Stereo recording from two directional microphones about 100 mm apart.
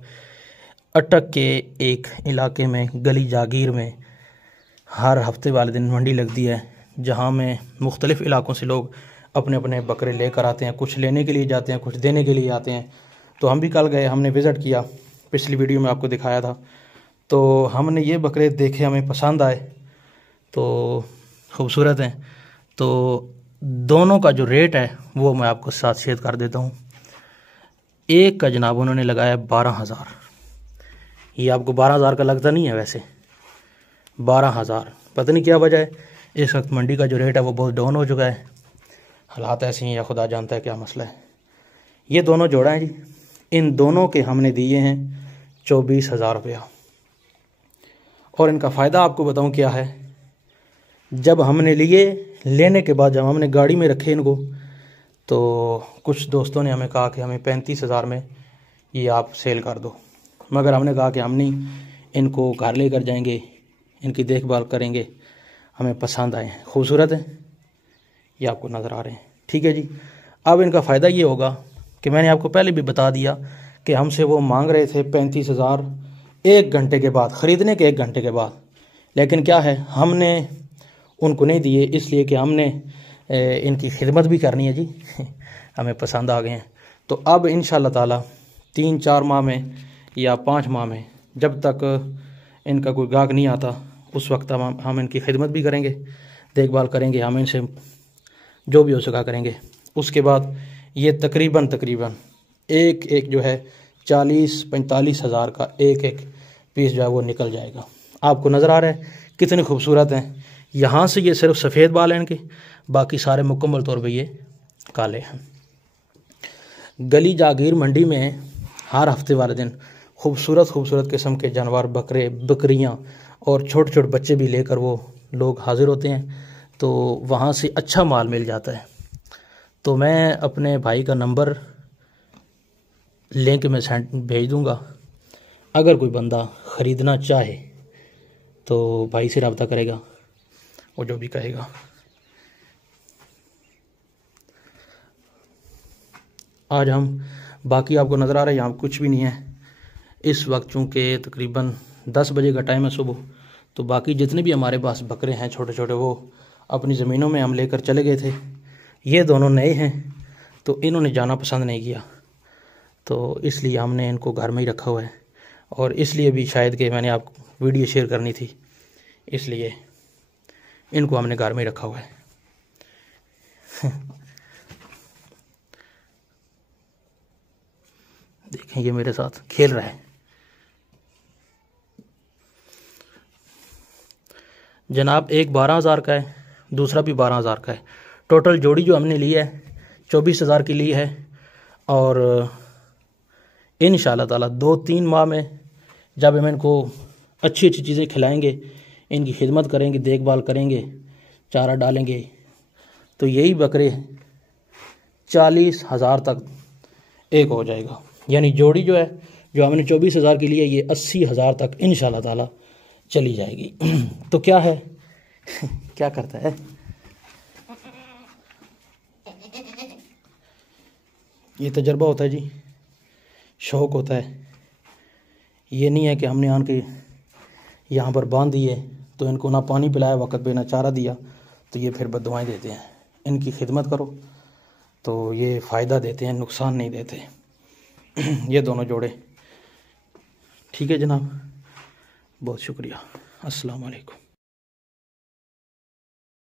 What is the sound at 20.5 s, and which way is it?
Speech, 10° left (ahead or behind).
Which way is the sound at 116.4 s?
40° left (ahead or behind).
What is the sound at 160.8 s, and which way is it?
Speech, 15° left (ahead or behind).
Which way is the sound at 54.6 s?
40° left (ahead or behind).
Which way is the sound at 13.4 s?
25° left (ahead or behind).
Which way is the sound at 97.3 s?
70° left (ahead or behind).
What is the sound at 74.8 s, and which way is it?
Speech, 50° left (ahead or behind).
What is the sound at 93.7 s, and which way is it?
A man's voice, 20° left (ahead or behind).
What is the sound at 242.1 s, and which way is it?
Speech, 25° left (ahead or behind).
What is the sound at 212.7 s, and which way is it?
A man's voice, 90° left.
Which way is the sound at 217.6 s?
5° left (ahead or behind).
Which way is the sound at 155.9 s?
45° left (ahead or behind).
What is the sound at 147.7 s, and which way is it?
A man's voice, 45° left (ahead or behind).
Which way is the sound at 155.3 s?
35° left (ahead or behind).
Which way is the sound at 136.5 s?
90° left.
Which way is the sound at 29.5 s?
25° left (ahead or behind).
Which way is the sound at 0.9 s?
15° left (ahead or behind).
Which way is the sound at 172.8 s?
25° left (ahead or behind).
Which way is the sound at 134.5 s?
50° left (ahead or behind).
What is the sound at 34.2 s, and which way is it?
A man's voice, 20° left (ahead or behind).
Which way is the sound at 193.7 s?
30° left (ahead or behind).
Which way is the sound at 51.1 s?
35° left (ahead or behind).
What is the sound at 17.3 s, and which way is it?
Speech, 15° left (ahead or behind).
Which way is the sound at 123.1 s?
35° left (ahead or behind).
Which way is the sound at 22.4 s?
5° right (ahead or behind).